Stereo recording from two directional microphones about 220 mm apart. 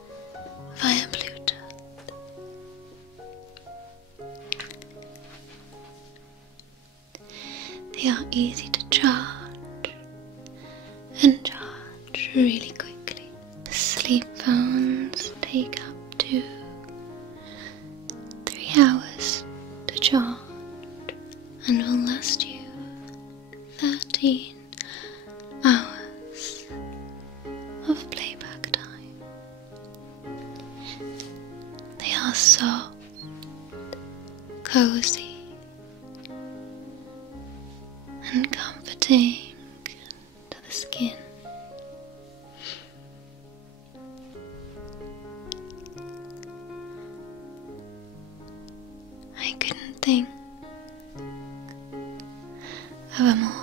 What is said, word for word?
via Bluetooth. They are easy to charge and charge really quickly. The sleep phones take up to three hours to charge and will last you thirteen hours of playback time. They are soft, cozy and comforting to the skin. I couldn't think of a more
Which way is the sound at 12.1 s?
35° left (ahead or behind).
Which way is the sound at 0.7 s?
65° left (ahead or behind).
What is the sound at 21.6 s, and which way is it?
Music, 45° left (ahead or behind).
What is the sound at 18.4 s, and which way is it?
Whispering, 90° right.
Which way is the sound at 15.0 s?
40° right (ahead or behind).